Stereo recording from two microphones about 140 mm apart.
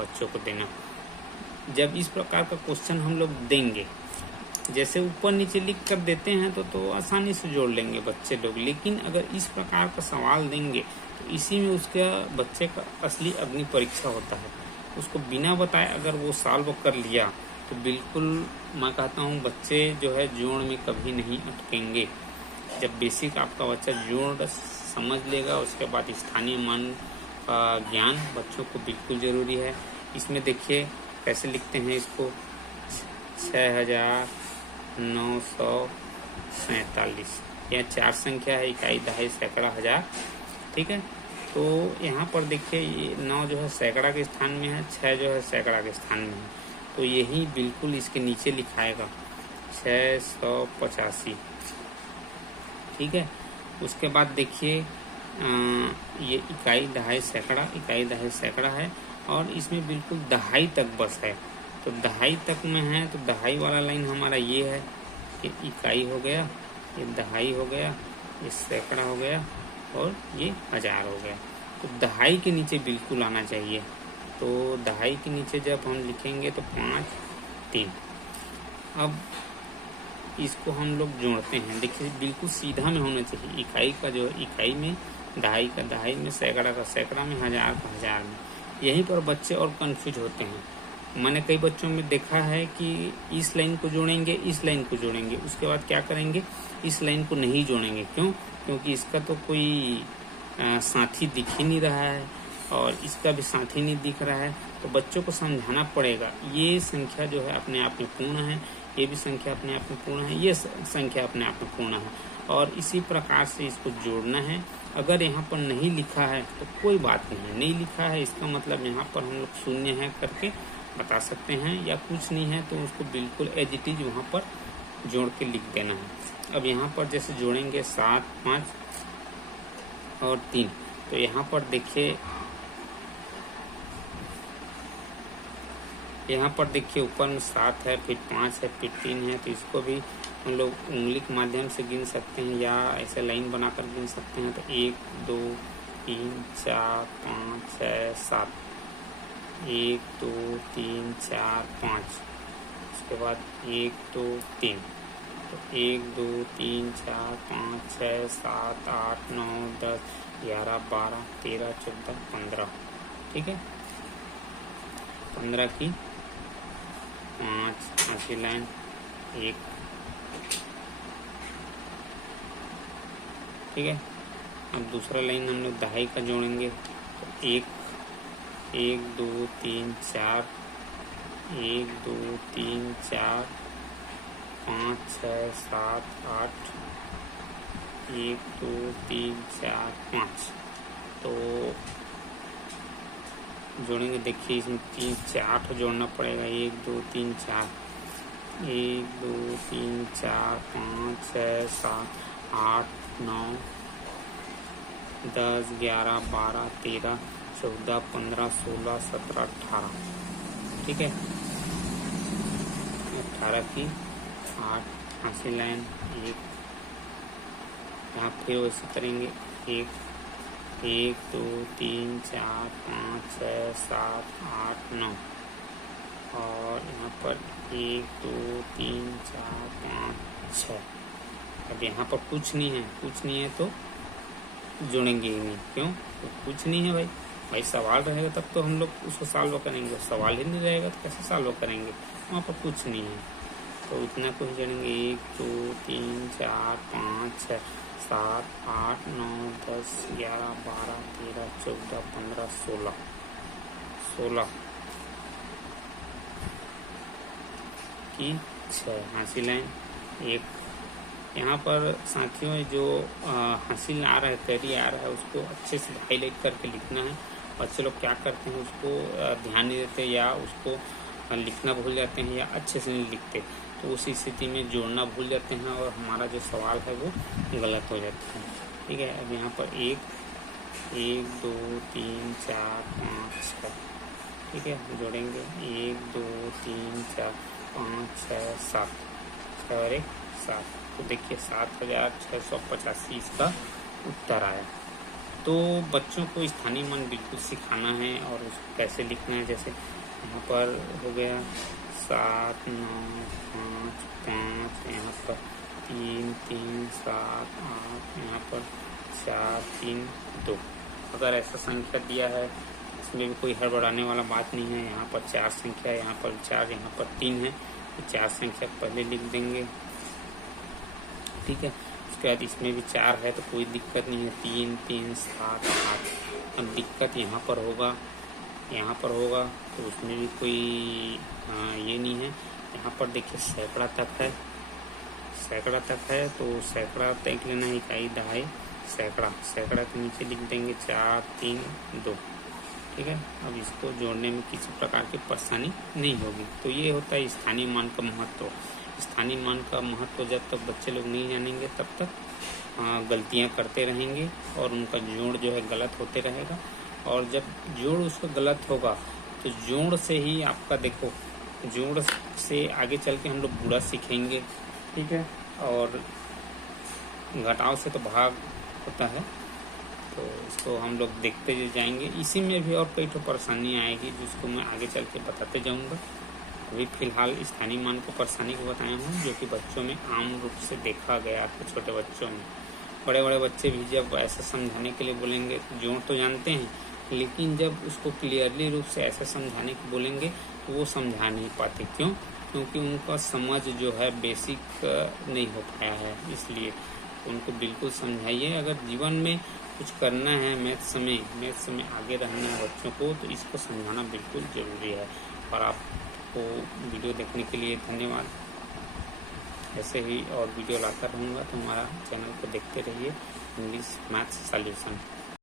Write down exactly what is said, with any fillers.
बच्चों को देना। जब इस प्रकार का क्वेश्चन हम लोग देंगे, जैसे ऊपर नीचे लिख कर देते हैं तो तो आसानी से जोड़ लेंगे बच्चे लोग, लेकिन अगर इस प्रकार का सवाल देंगे तो इसी में उसका बच्चे का असली अग्नि परीक्षा होता है। उसको बिना बताए अगर वो सॉल्व कर लिया तो बिल्कुल मैं कहता हूँ बच्चे जो है जोड़ में कभी नहीं अटकेंगे। जब बेसिक आपका बच्चा जोड़ समझ लेगा, उसके बाद स्थानीय मान का ज्ञान बच्चों को बिल्कुल ज़रूरी है। इसमें देखिए कैसे लिखते हैं इसको, छः हजार नौ सौ सैंतालीस, यह चार संख्या है, इकाई दहाई सैकड़ा हजार, ठीक है। तो यहाँ पर देखिए ये नौ जो है सैकड़ा के स्थान में है, छः जो है सैकड़ा के स्थान में है, तो यही बिल्कुल इसके नीचे लिखाएगा छः सौ पचासी, ठीक है। उसके बाद देखिए ये इकाई दहाई सैकड़ा, इकाई दहाई सैकड़ा है और इसमें बिल्कुल दहाई तक बस है, तो दहाई तक में है तो दहाई वाला लाइन हमारा ये है कि इकाई हो गया, ये दहाई हो गया, ये सैकड़ा हो गया और ये हजार हो गया। तो दहाई के नीचे बिल्कुल आना चाहिए। तो दहाई के नीचे जब हम लिखेंगे तो पाँच तीन। अब इसको हम लोग जोड़ते हैं, देखिए बिल्कुल सीधा में होना चाहिए, इकाई का जो इकाई में, दहाई का दहाई में, सैकड़ा का सैकड़ा में, हजार का हजार में। यहीं पर बच्चे और कंफ्यूज होते हैं। मैंने कई बच्चों में देखा है कि इस लाइन को जोड़ेंगे, इस लाइन को जोड़ेंगे, उसके बाद क्या करेंगे, इस लाइन को नहीं जोड़ेंगे। क्यों? क्योंकि इसका तो कोई आ, साथी दिख ही नहीं रहा है और इसका भी साथी नहीं दिख रहा है, तो बच्चों को समझाना पड़ेगा ये संख्या जो है अपने आप में पूर्ण है, ये भी संख्या अपने आप में पूर्ण है, ये संख्या अपने आप में पूर्ण है, और इसी प्रकार से इसको जोड़ना है। अगर यहाँ पर नहीं लिखा है तो कोई बात नहीं है, नहीं लिखा है इसका मतलब यहाँ पर हम लोग शून्य है करके बता सकते हैं, या कुछ नहीं है तो उसको बिल्कुल एज इट इज वहाँ पर जोड़ के लिख देना है। अब यहाँ पर जैसे जोड़ेंगे सात पाँच और तीन, तो यहाँ पर देखिए यहाँ पर देखिए ऊपर में सात है, फिर पाँच है, फिर तीन है, तो इसको भी हम लोग उंगली के माध्यम से गिन सकते हैं या ऐसे लाइन बनाकर गिन सकते हैं। तो एक दो तीन चार पाँच छः सात, एक दो तीन चार पाँच, उसके बाद एक दो तीन, तो एक दो तीन चार पाँच छः सात आठ नौ दस ग्यारह बारह तेरह चौदह पंद्रह, ठीक है। पंद्रह की पाँच पाँचवीं लाइन, एक, ठीक है। अब दूसरा लाइन हम लोग दहाई का जोड़ेंगे, तो एक एक दो तीन चार, एक दो तीन चार पाँच छः सात आठ, एक दो तीन चार पाँच, तो जोड़ेंगे। देखिए इसमें तीन चार जोड़ना पड़ेगा, एक दो तीन चार, एक दो तीन चार पाँच छः सात आठ नौ दस ग्यारह बारह तेरह चौदह पंद्रह सोलह सत्रह अठारह, ठीक है। अठारह की आठ पाँचवीं लाइन, एक, यहाँ फिर वैसे करेंगे, एक एक दो तीन चार पाँच छः सात आठ नौ, और यहाँ पर एक दो तीन चार पाँच छः। अब यहाँ पर कुछ नहीं है, कुछ नहीं है तो जुड़ेंगे ही नहीं। क्यों? तो कुछ नहीं है भाई। भाई सवाल रहेगा तब तो हम लोग उसको सॉल्व करेंगे, सवाल ही नहीं रहेगा तो कैसे सॉल्व करेंगे? वहाँ पर कुछ नहीं है तो इतना कुछ जोड़ेंगे। एक दो तीन चार पाँच छः सात आठ नौ दस ग्यारह बारह तेरह चौदह पंद्रह सोलह सोलह की छः हासिल लाइन एक। यहाँ पर साथियों जो हासिल आ रहा है, तैयारी आ रहा है, उसको अच्छे से हाईलाइट करके लिखना है। बच्चे लोग क्या करते हैं, उसको ध्यान नहीं देते या उसको लिखना भूल जाते हैं या अच्छे से नहीं लिखते, तो उस स्थिति में जोड़ना भूल जाते हैं और हमारा जो सवाल है वो गलत हो जाता है। ठीक है, अब यहाँ पर एक एक दो तीन चार पाँच छः, ठीक है, जोड़ेंगे एक दो तीन चार पाँच छः सात, छः और एक सात। तो देखिए सात हजार छः सौ पचासी इसका उत्तर आया। तो बच्चों को स्थानीय मान बिल्कुल सिखाना है और उसको कैसे लिखना है। जैसे यहाँ पर हो गया सात नौ पाँच पाँच, यहाँ पर तीन तीन सात आठ, यहाँ पर चार तीन दो। अगर ऐसा संख्या दिया है इसमें भी कोई हड़बड़ाने वाला बात नहीं है। यहाँ पर चार संख्या, यहाँ पर चार, यहाँ पर तीन है, तो चार संख्या पहले लिख देंगे। ठीक है, उसके बाद इसमें भी चार है तो कोई दिक्कत नहीं है, तीन तीन सात आठ। अब दिक्कत यहाँ पर होगा, यहाँ पर होगा तो उसमें भी कोई आ, ये नहीं है। यहाँ पर देखिए सैकड़ा तक है, सैकड़ा तक है तो सैकड़ा तक लेना है, इकाई दहाई सैकड़ा। सैकड़ा के नीचे लिख देंगे चार तीन दो। ठीक है, अब इसको जोड़ने में किसी प्रकार की परेशानी नहीं होगी। तो ये होता है स्थानीय मान का महत्व। स्थानीय मान का महत्व जब तक बच्चे लोग नहीं जानेंगे तब तक गलतियां करते रहेंगे और उनका जोड़ जो है गलत होते रहेगा। और जब जोड़ उसका गलत होगा तो जोड़ से ही आपका देखो, जोड़ से आगे चल के हम लोग बुरा सीखेंगे। ठीक है, और घटाव से तो भाग होता है, तो इसको हम लोग देखते जाएंगे। इसी में भी और कई तो परेशानी आएगी जिसको मैं आगे चल के बताते जाऊँगा। अभी फिलहाल स्थानीय मान को परेशानी को बताया हूँ जो कि बच्चों में आम रूप से देखा गया है, छोटे बच्चों में। बड़े बड़े बच्चे भी जब ऐसा समझाने के लिए बोलेंगे, जोड़ तो जानते हैं लेकिन जब उसको क्लियरली रूप से ऐसे समझाने को बोलेंगे तो वो समझा नहीं पाते। क्यों? क्योंकि उनका समझ जो है बेसिक नहीं हो पाया है, इसलिए उनको बिल्कुल समझाइए। अगर जीवन में कुछ करना है, मैथ्स में मैथ्स में आगे रहना है बच्चों को, तो इसको समझाना बिल्कुल ज़रूरी है। और आपको वीडियो देखने के लिए धन्यवाद। ऐसे ही और वीडियो लाकर रहूँगा तो हमारा चैनल को देखते रहिए, इंग्लिश मैथ्स सॉल्यूशन।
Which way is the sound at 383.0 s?
55° right (ahead or behind).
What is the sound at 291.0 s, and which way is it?
Speech, 60° right (ahead or behind).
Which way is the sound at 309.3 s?
55° right (ahead or behind).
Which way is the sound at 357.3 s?
55° right (ahead or behind).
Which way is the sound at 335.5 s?
65° right (ahead or behind).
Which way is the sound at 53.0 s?
65° right (ahead or behind).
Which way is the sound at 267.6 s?
50° right (ahead or behind).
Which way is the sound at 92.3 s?
65° right (ahead or behind).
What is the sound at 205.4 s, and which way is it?
Speech, 55° right (ahead or behind).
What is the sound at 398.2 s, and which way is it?
Speech, 50° right (ahead or behind).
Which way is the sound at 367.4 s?
50° right (ahead or behind).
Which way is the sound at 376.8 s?
55° right (ahead or behind).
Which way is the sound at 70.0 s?
70° right (ahead or behind).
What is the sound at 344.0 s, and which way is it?
Speech, 65° right (ahead or behind).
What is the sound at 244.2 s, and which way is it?
Speech, 60° right (ahead or behind).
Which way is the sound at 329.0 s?
55° right (ahead or behind).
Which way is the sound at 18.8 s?
40° right (ahead or behind).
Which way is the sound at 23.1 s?
60° right (ahead or behind).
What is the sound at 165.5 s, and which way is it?
Speech, 60° right (ahead or behind).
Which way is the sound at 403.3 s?
50° right (ahead or behind).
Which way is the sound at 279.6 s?
60° right (ahead or behind).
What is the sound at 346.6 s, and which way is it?
Speech, 65° right (ahead or behind).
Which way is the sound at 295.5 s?
55° right (ahead or behind).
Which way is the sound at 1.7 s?
60° right (ahead or behind).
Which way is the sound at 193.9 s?
55° right (ahead or behind).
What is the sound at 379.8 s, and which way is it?
Speech, 55° right (ahead or behind).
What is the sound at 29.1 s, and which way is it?
Speech, 60° right (ahead or behind).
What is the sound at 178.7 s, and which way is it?
Speech, 60° right (ahead or behind).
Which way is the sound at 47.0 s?
70° right (ahead or behind).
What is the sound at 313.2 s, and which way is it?
Speech, 50° right (ahead or behind).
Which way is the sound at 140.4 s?
55° right (ahead or behind).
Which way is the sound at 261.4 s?
65° right (ahead or behind).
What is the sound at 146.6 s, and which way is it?
Speech, 55° right (ahead or behind).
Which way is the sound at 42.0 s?
70° right (ahead or behind).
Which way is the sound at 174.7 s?
60° right (ahead or behind).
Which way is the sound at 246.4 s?
60° right (ahead or behind).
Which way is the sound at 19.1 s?
65° right (ahead or behind).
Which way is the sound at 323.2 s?
60° right (ahead or behind).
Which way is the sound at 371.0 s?
55° right (ahead or behind).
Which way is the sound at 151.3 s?
55° right (ahead or behind).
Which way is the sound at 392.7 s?
60° right (ahead or behind).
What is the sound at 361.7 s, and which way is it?
Speech, 65° right (ahead or behind).